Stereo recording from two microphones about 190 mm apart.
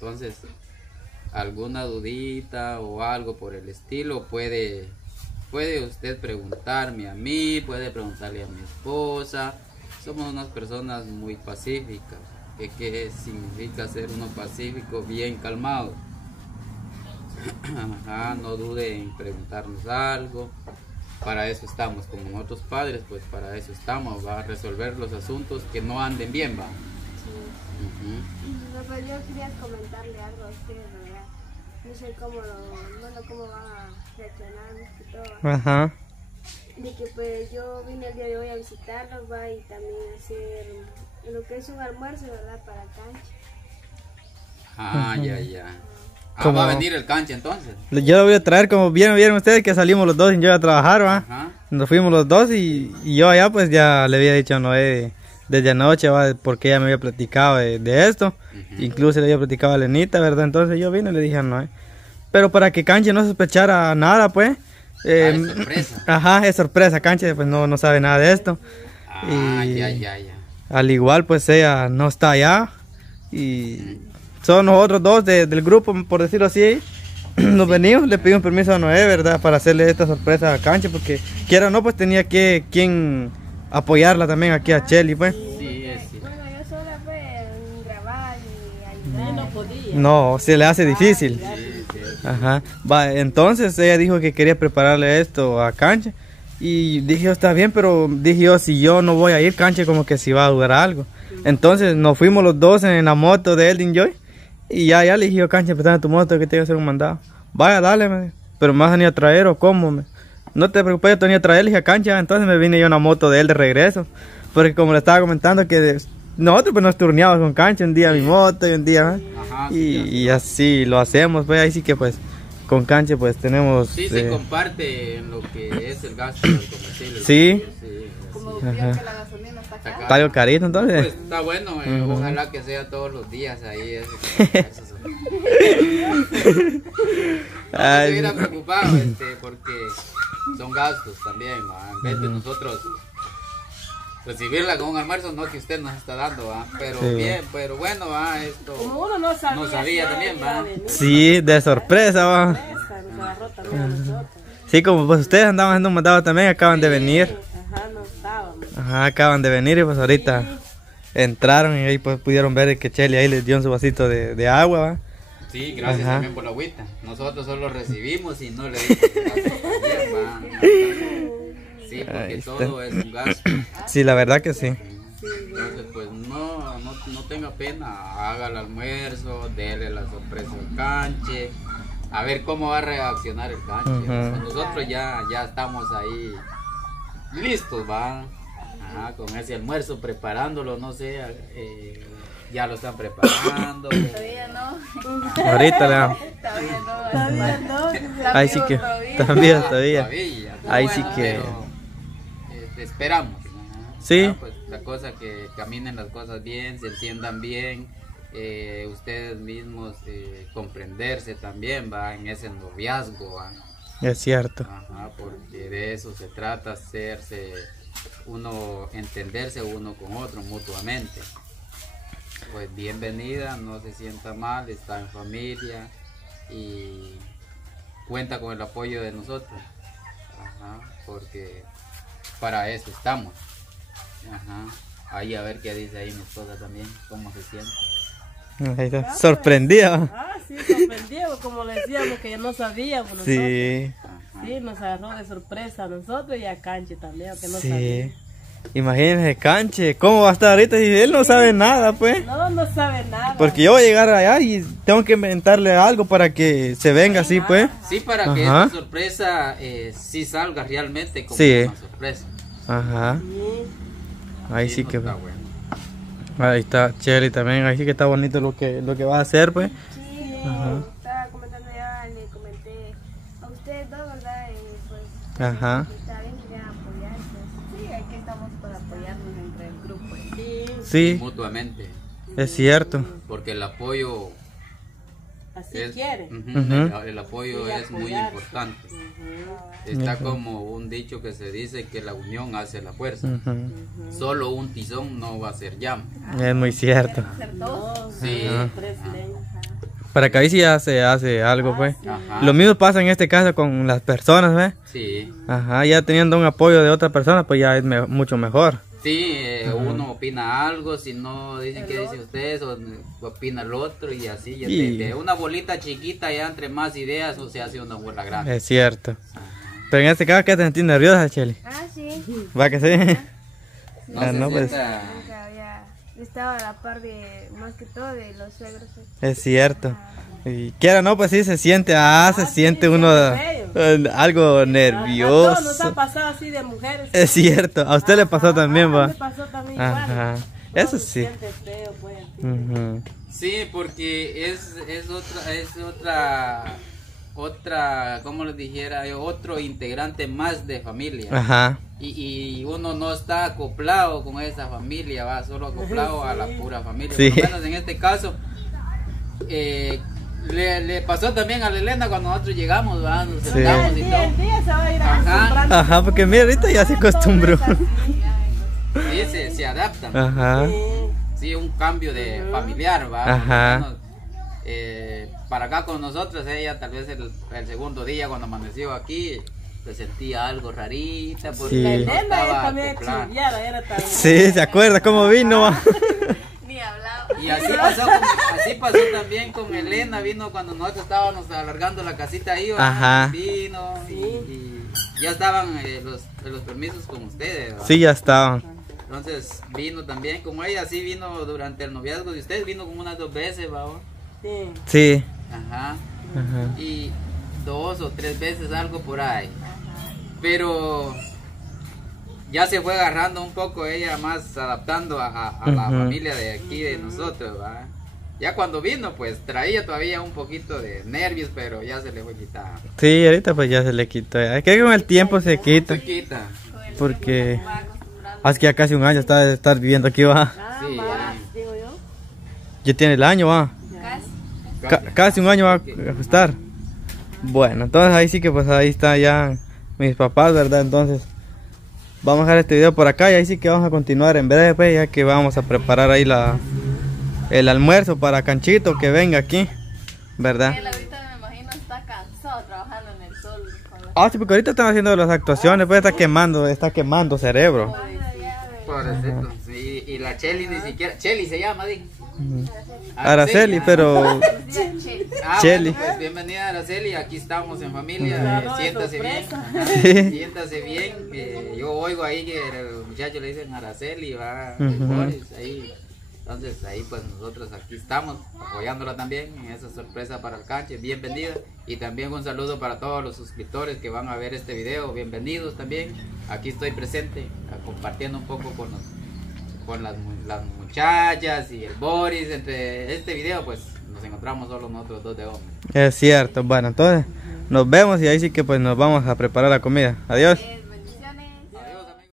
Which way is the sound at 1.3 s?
Centre (ahead or behind).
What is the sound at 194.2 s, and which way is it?
A woman's voice, 10° right (ahead or behind).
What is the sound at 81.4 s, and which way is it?
A man's voice, centre (ahead or behind).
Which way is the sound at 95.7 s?
5° right (ahead or behind).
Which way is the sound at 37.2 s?
20° right (ahead or behind).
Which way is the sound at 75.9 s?
5° right (ahead or behind).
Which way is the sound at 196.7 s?
15° right (ahead or behind).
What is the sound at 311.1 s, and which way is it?
Speech, 5° left (ahead or behind).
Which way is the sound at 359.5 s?
Centre (ahead or behind).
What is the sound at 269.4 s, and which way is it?
Speech, centre (ahead or behind).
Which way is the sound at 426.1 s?
10° right (ahead or behind).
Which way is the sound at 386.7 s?
5° right (ahead or behind).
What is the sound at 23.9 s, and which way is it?
Speech, centre (ahead or behind).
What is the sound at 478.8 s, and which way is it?
Speech, centre (ahead or behind).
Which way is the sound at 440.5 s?
15° left (ahead or behind).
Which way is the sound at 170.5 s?
10° right (ahead or behind).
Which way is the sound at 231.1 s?
Centre (ahead or behind).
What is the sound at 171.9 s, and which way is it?
Speech, 5° right (ahead or behind).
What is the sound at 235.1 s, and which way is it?
Speech, 5° left (ahead or behind).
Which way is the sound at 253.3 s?
Centre (ahead or behind).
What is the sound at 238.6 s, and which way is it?
Speech, centre (ahead or behind).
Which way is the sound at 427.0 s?
10° left (ahead or behind).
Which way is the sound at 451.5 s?
5° left (ahead or behind).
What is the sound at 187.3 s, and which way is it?
Speech, centre (ahead or behind).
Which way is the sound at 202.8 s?
Centre (ahead or behind).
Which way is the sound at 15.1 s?
Centre (ahead or behind).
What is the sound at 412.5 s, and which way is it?
A man's voice, centre (ahead or behind).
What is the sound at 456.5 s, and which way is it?
A woman's voice, 15° left (ahead or behind).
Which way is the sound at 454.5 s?
5° left (ahead or behind).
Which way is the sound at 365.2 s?
Centre (ahead or behind).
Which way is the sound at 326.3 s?
15° right (ahead or behind).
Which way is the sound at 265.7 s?
Centre (ahead or behind).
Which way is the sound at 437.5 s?
10° left (ahead or behind).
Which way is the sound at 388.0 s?
5° left (ahead or behind).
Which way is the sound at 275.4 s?
Centre (ahead or behind).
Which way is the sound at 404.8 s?
Centre (ahead or behind).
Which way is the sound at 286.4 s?
Centre (ahead or behind).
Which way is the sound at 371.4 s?
Centre (ahead or behind).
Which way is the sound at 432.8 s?
Centre (ahead or behind).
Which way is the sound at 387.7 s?
10° left (ahead or behind).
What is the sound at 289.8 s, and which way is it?
Speech, centre (ahead or behind).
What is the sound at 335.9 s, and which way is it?
Speech, 10° left (ahead or behind).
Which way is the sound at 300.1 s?
Centre (ahead or behind).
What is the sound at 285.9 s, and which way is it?
Speech, 15° left (ahead or behind).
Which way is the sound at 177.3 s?
Centre (ahead or behind).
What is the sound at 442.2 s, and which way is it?
A man's voice, 20° left (ahead or behind).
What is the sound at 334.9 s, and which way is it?
Speech, centre (ahead or behind).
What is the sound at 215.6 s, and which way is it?
Speech, centre (ahead or behind).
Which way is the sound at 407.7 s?
Centre (ahead or behind).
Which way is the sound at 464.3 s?
15° left (ahead or behind).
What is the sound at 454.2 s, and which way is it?
Speech, 5° right (ahead or behind).